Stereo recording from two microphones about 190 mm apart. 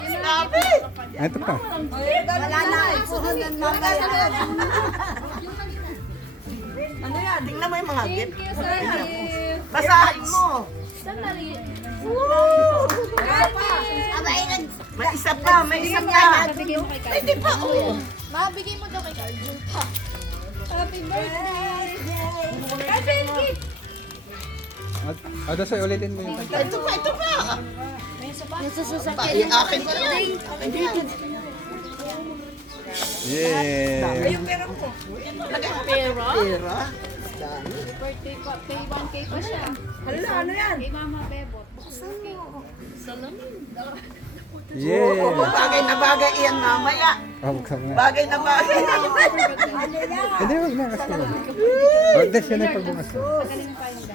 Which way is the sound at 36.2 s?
10° right (ahead or behind).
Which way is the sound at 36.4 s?
10° left (ahead or behind).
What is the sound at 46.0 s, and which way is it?
A child's voice, 10° left (ahead or behind).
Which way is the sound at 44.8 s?
10° right (ahead or behind).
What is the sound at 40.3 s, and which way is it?
A woman's voice, 40° left (ahead or behind).